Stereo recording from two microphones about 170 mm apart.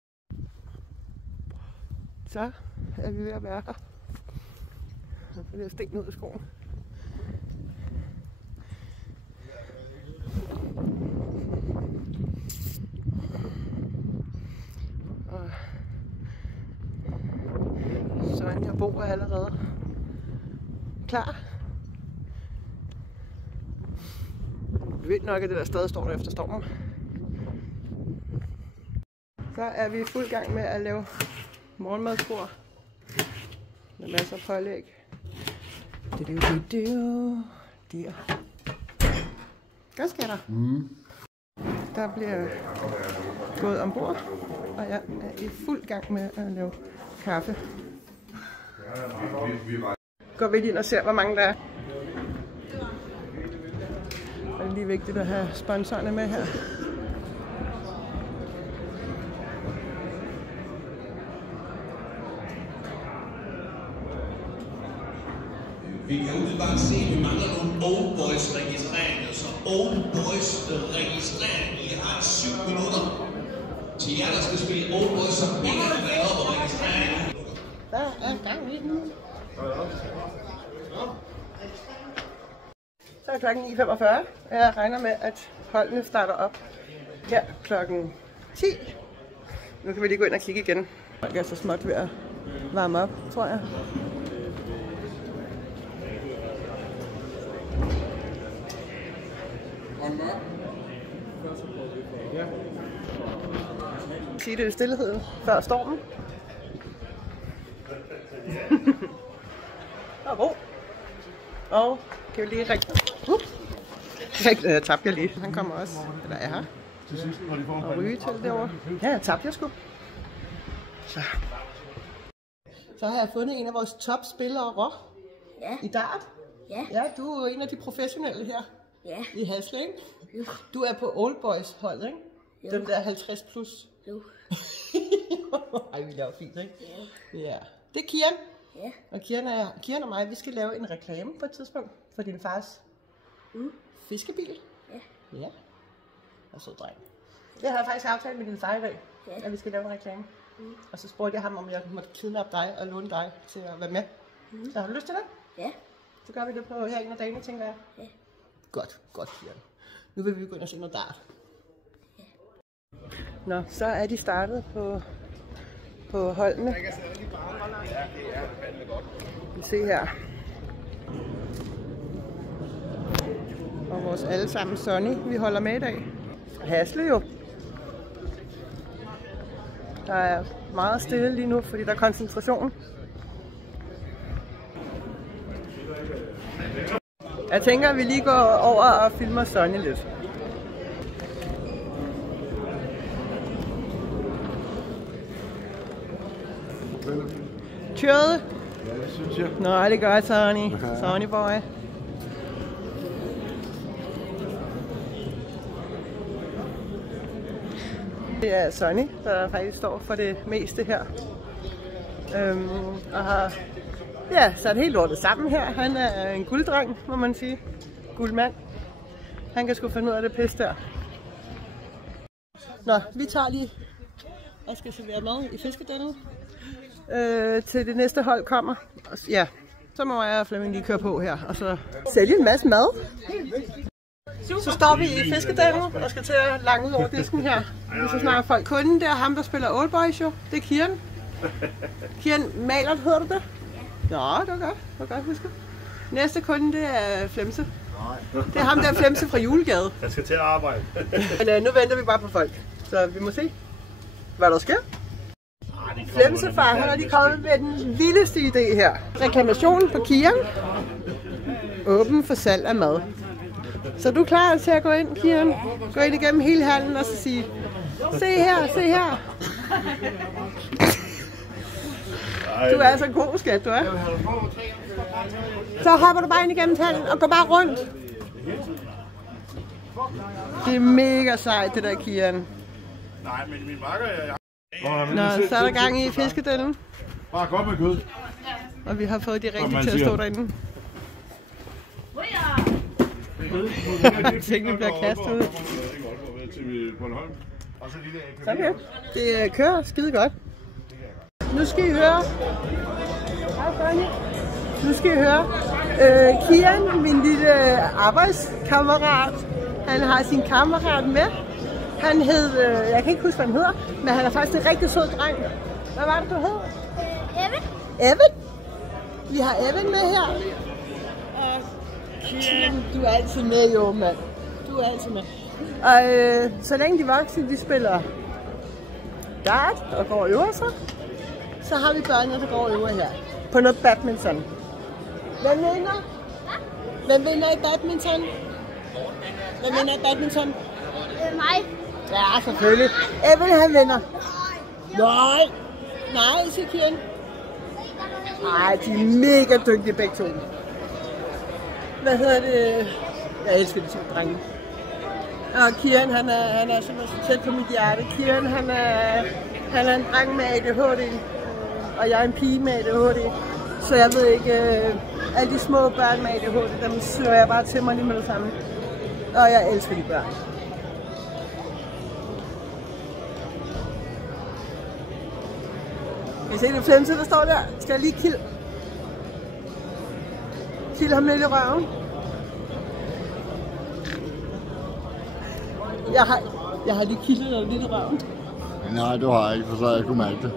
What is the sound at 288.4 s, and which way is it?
A woman's voice, centre (ahead or behind).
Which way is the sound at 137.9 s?
30° right (ahead or behind).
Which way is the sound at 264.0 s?
Centre (ahead or behind).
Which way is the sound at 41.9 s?
5° right (ahead or behind).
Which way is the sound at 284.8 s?
20° left (ahead or behind).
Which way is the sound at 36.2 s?
Centre (ahead or behind).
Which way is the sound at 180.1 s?
5° right (ahead or behind).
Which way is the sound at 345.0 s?
35° right (ahead or behind).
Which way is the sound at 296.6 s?
55° left (ahead or behind).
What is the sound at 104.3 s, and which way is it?
Speech, 5° right (ahead or behind).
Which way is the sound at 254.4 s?
15° right (ahead or behind).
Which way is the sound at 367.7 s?
15° right (ahead or behind).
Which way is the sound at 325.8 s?
10° right (ahead or behind).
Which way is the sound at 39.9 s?
Centre (ahead or behind).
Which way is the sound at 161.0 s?
30° right (ahead or behind).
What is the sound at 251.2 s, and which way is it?
Speech, centre (ahead or behind).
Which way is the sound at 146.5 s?
25° right (ahead or behind).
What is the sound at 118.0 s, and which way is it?
Speech, 5° left (ahead or behind).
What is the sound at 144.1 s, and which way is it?
Speech, 30° right (ahead or behind).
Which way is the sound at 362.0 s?
10° right (ahead or behind).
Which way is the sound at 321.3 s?
45° right (ahead or behind).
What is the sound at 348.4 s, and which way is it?
A woman's voice, 20° right (ahead or behind).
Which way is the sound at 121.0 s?
10° right (ahead or behind).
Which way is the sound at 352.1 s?
15° right (ahead or behind).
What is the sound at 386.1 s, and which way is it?
A man's voice, 25° right (ahead or behind).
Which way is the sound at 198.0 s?
5° left (ahead or behind).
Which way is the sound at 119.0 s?
10° right (ahead or behind).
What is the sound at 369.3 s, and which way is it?
A woman's voice, 20° right (ahead or behind).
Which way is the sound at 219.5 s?
5° right (ahead or behind).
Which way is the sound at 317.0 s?
10° left (ahead or behind).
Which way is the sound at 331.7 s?
25° right (ahead or behind).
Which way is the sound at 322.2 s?
55° right (ahead or behind).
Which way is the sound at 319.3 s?
25° right (ahead or behind).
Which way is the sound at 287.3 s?
10° left (ahead or behind).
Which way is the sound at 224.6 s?
40° right (ahead or behind).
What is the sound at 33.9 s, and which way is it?
Speech, 5° right (ahead or behind).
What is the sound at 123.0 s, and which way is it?
Speech, 30° right (ahead or behind).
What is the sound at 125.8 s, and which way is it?
Speech, 20° right (ahead or behind).